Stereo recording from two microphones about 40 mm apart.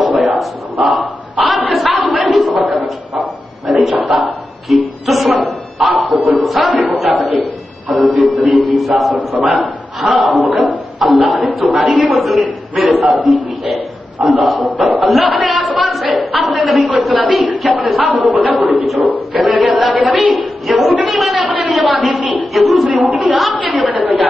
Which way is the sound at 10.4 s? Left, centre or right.
Right.